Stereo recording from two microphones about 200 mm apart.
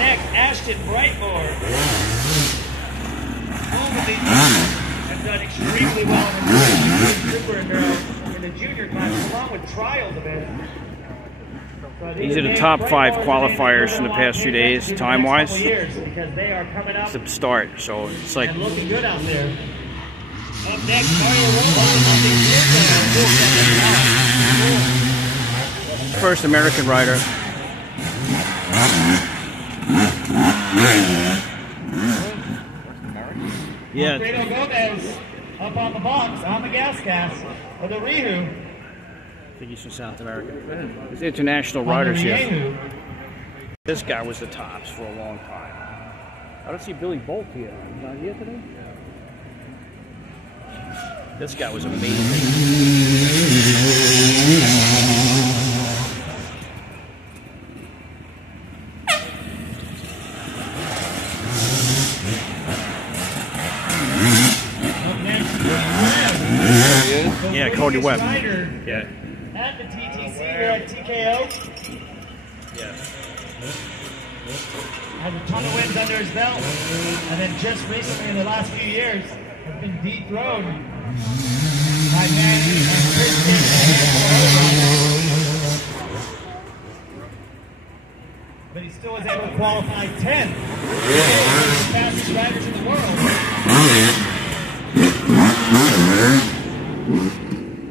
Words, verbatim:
Next, Ashton Brightmore. Both of these have done extremely well in the Trooper Enduro in the junior class, along with trials events. These are the top five qualifiers from the past few days, time-wise. It's the start, so it's like looking good out there. Up next, Mario Rojas. First American rider. Yeah. Alfredo Gomez up on the box, on the gas gas for the Rihu. I think he's from South America. There's international riders here. This guy was the tops for a long time. I don't see Billy Bolt here. He's not here today? This guy was amazing. Yeah, Cody Webb. Yeah. At the T T C here at T K O. Yes. Has a ton of wins under his belt. And then just recently in the last few years has been dethroned by Manny and Christian. But he still was able to qualify tenth. The fastest riders in the world.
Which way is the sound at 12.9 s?
5° right (ahead or behind).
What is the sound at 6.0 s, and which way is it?
Speech, 20° right (ahead or behind).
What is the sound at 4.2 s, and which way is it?
Speech, 10° right (ahead or behind).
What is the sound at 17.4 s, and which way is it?
Speech, 5° right (ahead or behind).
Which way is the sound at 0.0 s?
30° right (ahead or behind).